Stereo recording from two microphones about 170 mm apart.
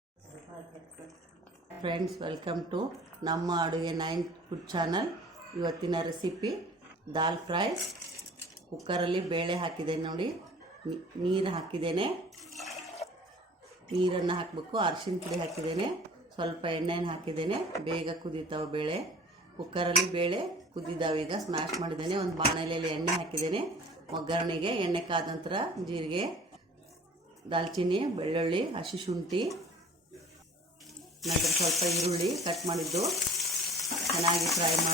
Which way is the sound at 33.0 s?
Centre (ahead or behind).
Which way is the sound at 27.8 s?
30° right (ahead or behind).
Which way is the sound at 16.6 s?
30° right (ahead or behind).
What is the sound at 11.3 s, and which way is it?
Speech, 30° right (ahead or behind).